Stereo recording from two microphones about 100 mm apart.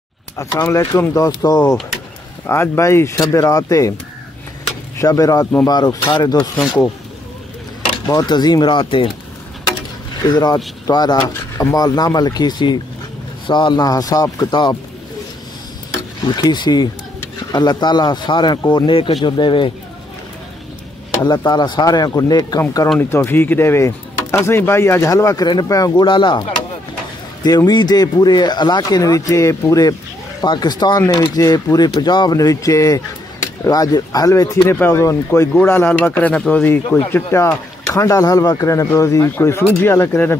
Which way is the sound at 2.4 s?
25° left (ahead or behind).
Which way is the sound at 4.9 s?
35° left (ahead or behind).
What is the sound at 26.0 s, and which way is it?
Speech, 50° left (ahead or behind).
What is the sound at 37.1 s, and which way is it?
Speech, 25° left (ahead or behind).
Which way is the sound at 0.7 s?
30° left (ahead or behind).